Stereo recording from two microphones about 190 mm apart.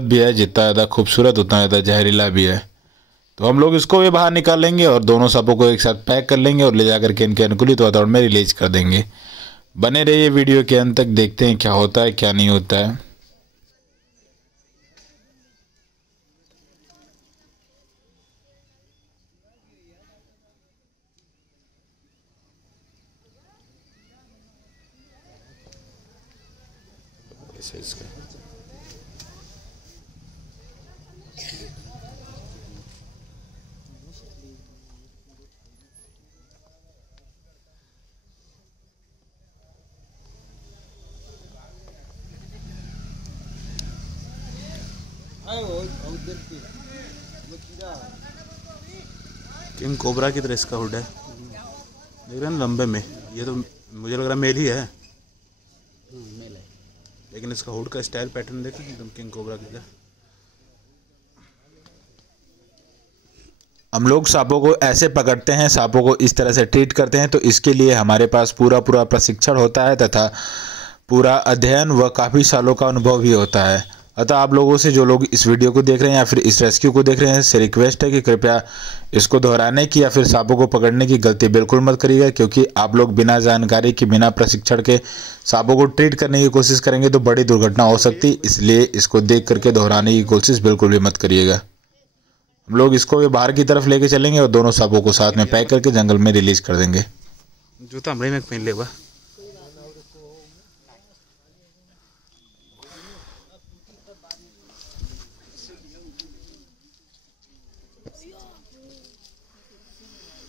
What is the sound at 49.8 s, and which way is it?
A man's voice, 10° left (ahead or behind).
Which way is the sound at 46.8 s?
60° right (ahead or behind).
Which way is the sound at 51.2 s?
50° right (ahead or behind).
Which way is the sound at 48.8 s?
60° right (ahead or behind).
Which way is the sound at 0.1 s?
20° right (ahead or behind).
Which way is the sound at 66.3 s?
30° right (ahead or behind).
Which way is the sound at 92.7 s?
25° right (ahead or behind).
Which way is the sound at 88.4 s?
25° right (ahead or behind).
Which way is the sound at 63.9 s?
40° right (ahead or behind).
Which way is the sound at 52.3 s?
10° left (ahead or behind).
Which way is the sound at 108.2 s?
40° left (ahead or behind).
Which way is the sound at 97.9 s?
Centre (ahead or behind).